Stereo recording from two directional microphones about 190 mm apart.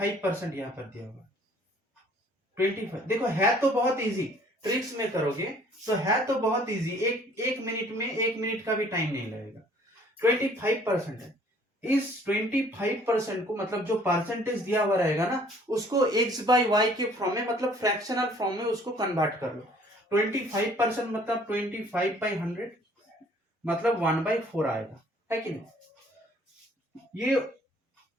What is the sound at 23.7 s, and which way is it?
Speech, 10° right (ahead or behind).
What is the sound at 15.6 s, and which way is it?
Speech, 15° right (ahead or behind).